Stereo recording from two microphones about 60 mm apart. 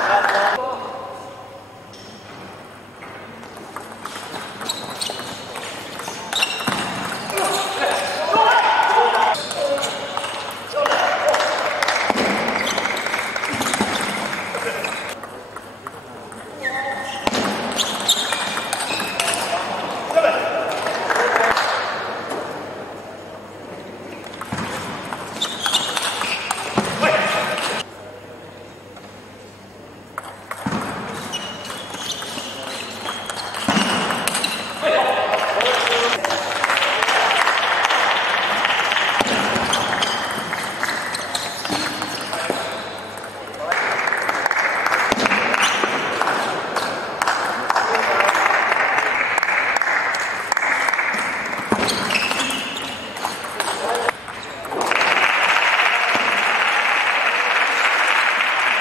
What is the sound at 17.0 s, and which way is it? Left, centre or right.
Basketball bounce, centre.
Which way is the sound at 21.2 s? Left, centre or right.
Centre.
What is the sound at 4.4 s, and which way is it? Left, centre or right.
Basketball bounce, centre.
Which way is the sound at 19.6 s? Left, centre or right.
Centre.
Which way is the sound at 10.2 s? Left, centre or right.
Centre.